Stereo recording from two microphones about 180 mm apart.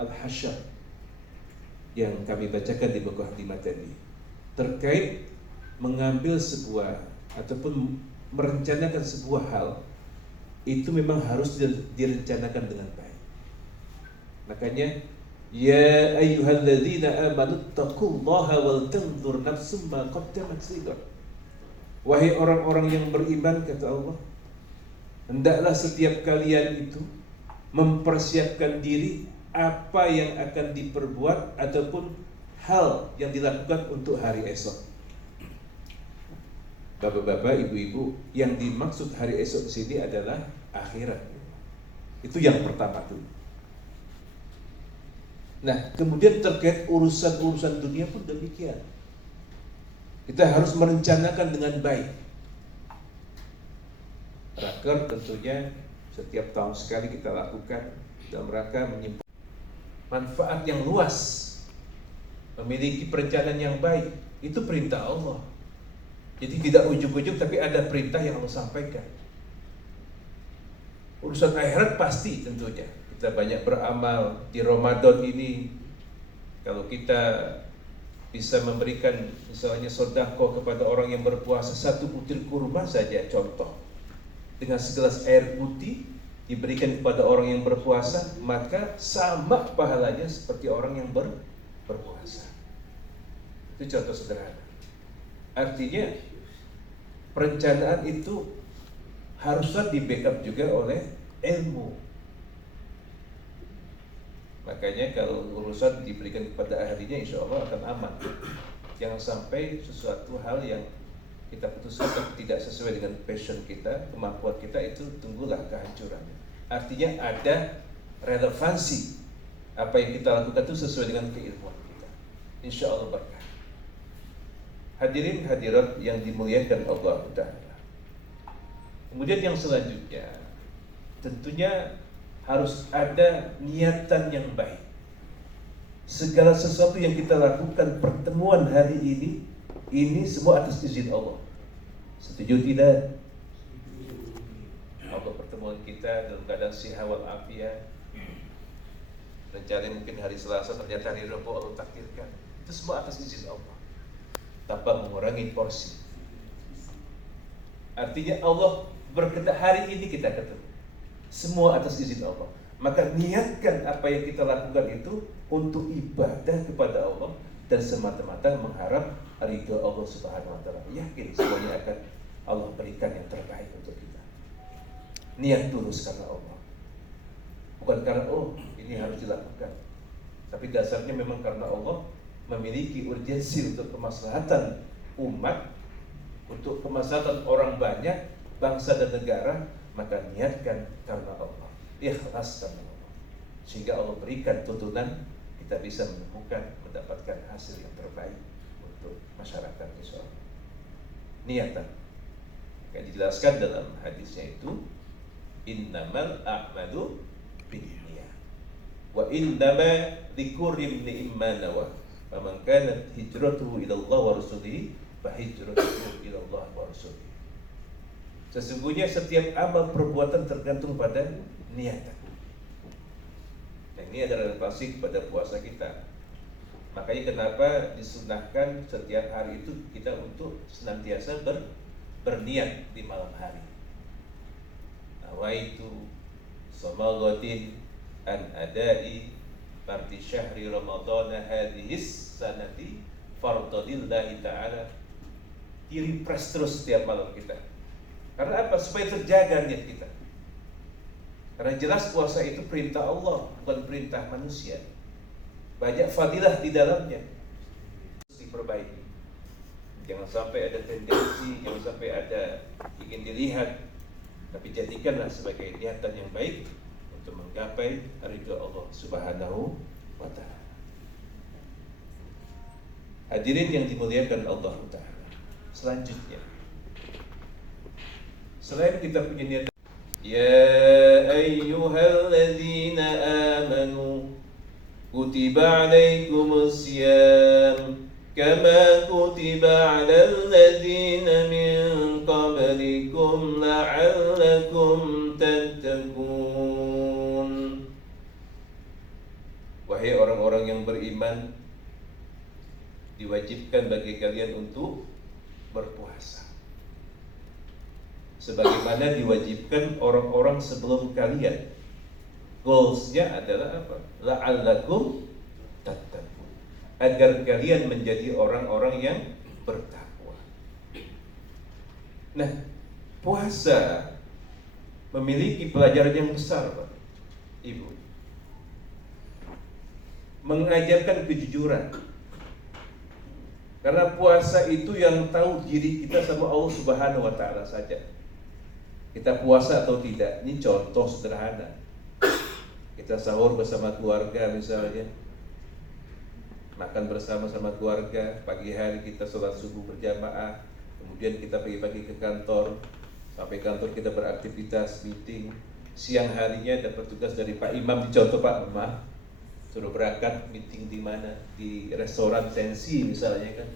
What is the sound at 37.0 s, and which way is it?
A man's voice, 65° right (ahead or behind).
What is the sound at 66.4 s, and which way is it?
A man's voice, 70° right (ahead or behind).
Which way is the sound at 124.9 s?
70° right (ahead or behind).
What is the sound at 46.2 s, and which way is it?
A man's voice, 75° right (ahead or behind).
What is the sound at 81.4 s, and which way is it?
A man's voice, 60° right (ahead or behind).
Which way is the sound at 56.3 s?
75° right (ahead or behind).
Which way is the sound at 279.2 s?
70° right (ahead or behind).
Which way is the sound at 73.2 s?
70° right (ahead or behind).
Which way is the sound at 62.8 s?
70° right (ahead or behind).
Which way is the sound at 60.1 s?
65° right (ahead or behind).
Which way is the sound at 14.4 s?
60° right (ahead or behind).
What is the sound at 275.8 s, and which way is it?
Mantra, 65° right (ahead or behind).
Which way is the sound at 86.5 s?
65° right (ahead or behind).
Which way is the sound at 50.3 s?
75° right (ahead or behind).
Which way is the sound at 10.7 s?
75° right (ahead or behind).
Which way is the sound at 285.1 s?
75° right (ahead or behind).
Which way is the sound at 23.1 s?
75° right (ahead or behind).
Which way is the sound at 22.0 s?
70° right (ahead or behind).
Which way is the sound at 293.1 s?
80° right.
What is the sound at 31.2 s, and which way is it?
A man's voice, 65° right (ahead or behind).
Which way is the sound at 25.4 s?
65° right (ahead or behind).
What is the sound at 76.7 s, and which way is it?
A man's voice, 70° right (ahead or behind).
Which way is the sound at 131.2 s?
70° right (ahead or behind).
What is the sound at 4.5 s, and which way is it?
A man's voice, 65° right (ahead or behind).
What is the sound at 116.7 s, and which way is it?
A man's voice, 65° right (ahead or behind).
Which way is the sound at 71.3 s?
70° right (ahead or behind).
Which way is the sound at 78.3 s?
70° right (ahead or behind).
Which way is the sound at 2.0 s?
65° right (ahead or behind).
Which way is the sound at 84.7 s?
65° right (ahead or behind).